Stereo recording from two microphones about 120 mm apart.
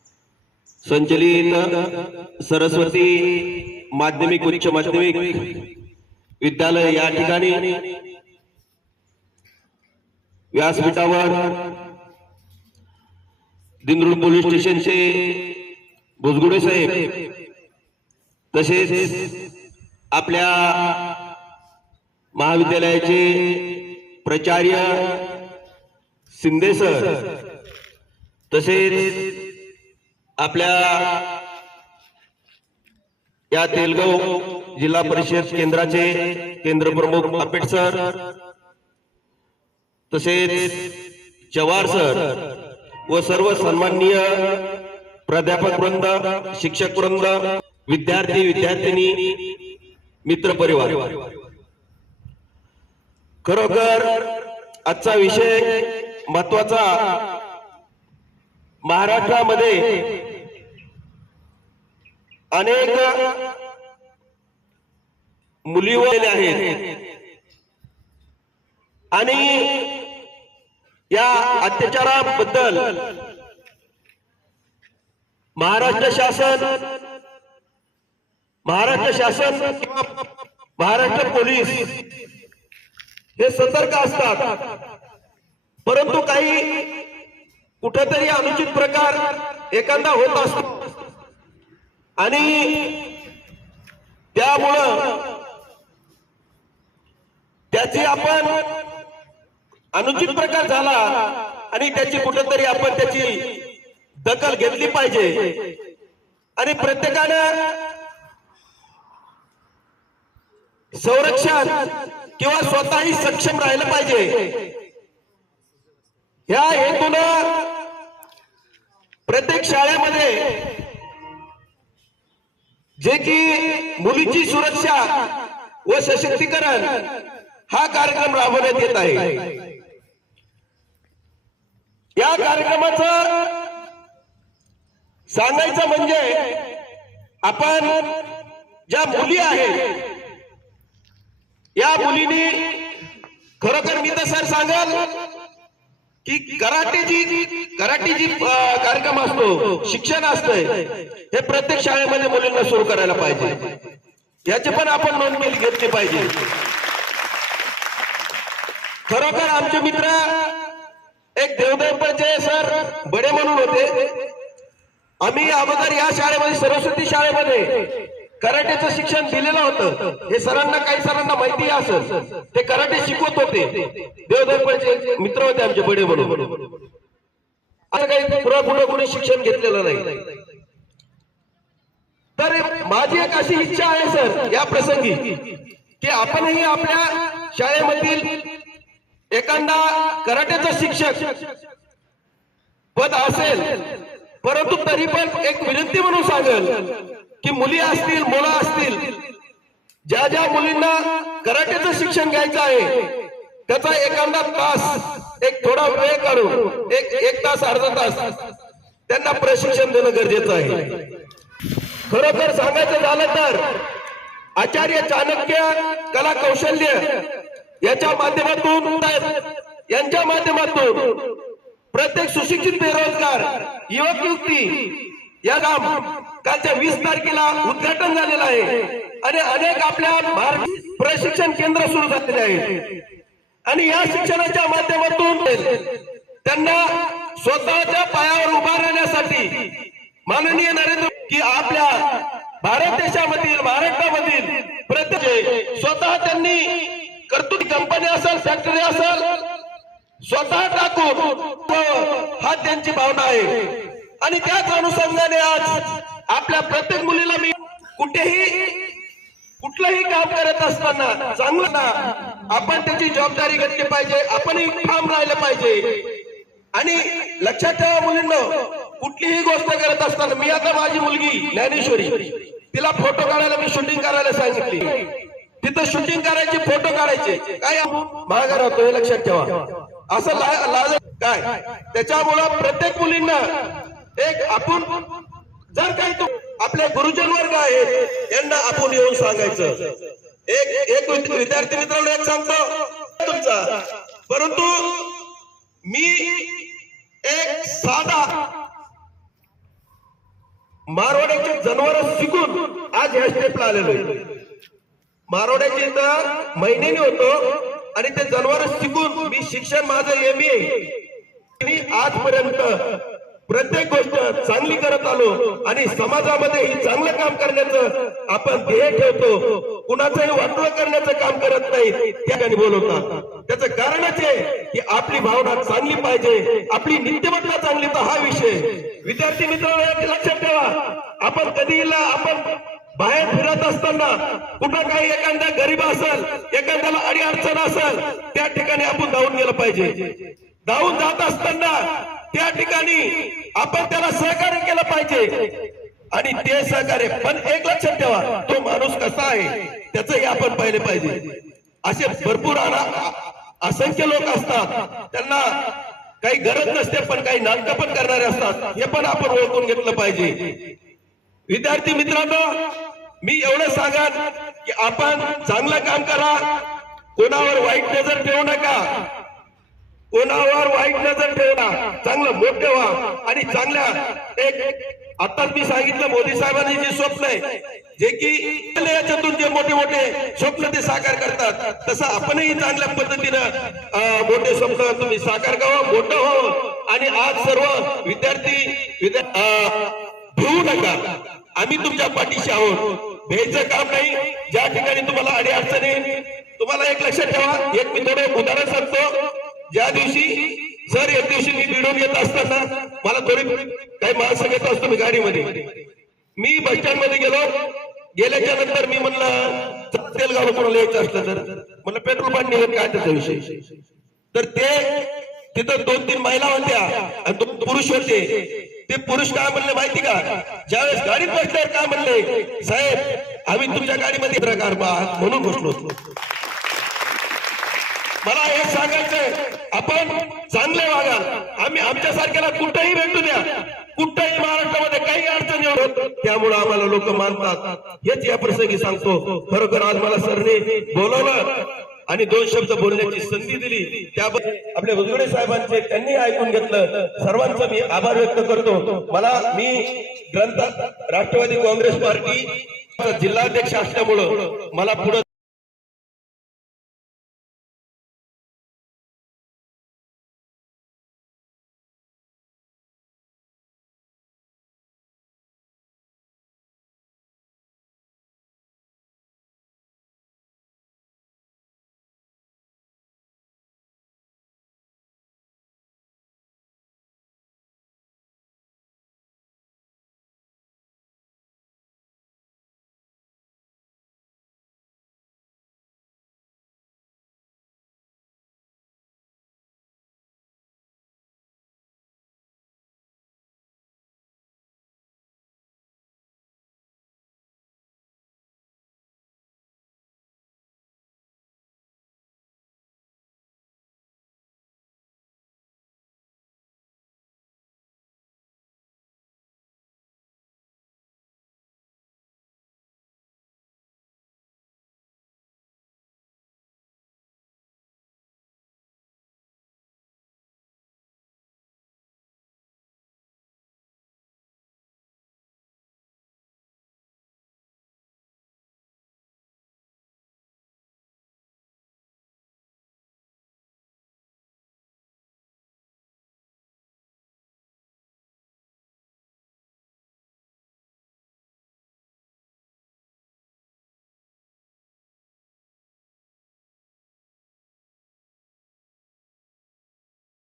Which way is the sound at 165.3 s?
Centre (ahead or behind).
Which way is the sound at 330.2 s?
10° left (ahead or behind).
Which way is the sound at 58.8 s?
10° right (ahead or behind).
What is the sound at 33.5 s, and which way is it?
A man's voice, 5° left (ahead or behind).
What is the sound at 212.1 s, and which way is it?
A man's voice, 5° left (ahead or behind).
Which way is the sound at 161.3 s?
Centre (ahead or behind).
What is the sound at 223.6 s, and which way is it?
Speech, 10° left (ahead or behind).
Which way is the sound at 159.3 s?
5° right (ahead or behind).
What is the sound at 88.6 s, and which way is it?
A man's voice, 60° right (ahead or behind).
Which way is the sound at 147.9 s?
45° right (ahead or behind).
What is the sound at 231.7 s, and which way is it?
Speech, 40° right (ahead or behind).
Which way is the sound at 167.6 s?
20° left (ahead or behind).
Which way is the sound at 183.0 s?
15° left (ahead or behind).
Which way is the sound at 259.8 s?
10° left (ahead or behind).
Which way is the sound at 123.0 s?
5° right (ahead or behind).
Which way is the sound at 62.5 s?
10° right (ahead or behind).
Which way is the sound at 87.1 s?
Centre (ahead or behind).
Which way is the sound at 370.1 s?
5° left (ahead or behind).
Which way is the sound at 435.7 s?
20° left (ahead or behind).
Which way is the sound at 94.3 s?
Centre (ahead or behind).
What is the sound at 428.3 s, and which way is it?
A man's voice, centre (ahead or behind).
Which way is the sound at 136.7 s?
5° right (ahead or behind).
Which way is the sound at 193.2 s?
45° right (ahead or behind).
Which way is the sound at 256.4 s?
40° right (ahead or behind).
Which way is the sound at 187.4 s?
45° right (ahead or behind).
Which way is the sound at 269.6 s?
40° right (ahead or behind).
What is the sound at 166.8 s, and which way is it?
A man's voice, 15° left (ahead or behind).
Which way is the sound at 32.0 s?
45° right (ahead or behind).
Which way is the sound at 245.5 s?
45° right (ahead or behind).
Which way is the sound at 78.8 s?
5° right (ahead or behind).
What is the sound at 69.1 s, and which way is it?
Mantra, 5° left (ahead or behind).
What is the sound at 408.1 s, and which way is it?
A man's voice, centre (ahead or behind).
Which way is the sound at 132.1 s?
10° right (ahead or behind).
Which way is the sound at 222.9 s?
45° right (ahead or behind).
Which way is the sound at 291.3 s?
10° left (ahead or behind).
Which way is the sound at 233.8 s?
45° right (ahead or behind).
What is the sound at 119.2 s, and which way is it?
A man's voice, 10° right (ahead or behind).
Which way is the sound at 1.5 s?
5° right (ahead or behind).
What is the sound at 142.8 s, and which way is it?
Music, 45° right (ahead or behind).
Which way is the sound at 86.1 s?
55° right (ahead or behind).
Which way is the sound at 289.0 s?
35° right (ahead or behind).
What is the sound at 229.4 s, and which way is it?
A man's voice, 45° right (ahead or behind).